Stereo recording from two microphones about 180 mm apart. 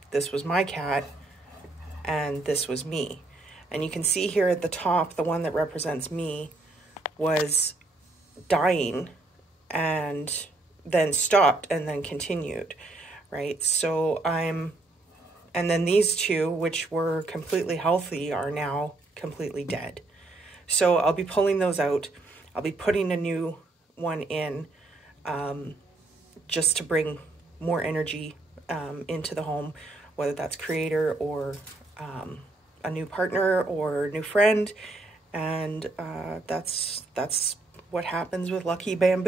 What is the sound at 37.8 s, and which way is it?
Speech, centre (ahead or behind).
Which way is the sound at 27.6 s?
5° left (ahead or behind).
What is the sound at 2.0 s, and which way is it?
Speech, centre (ahead or behind).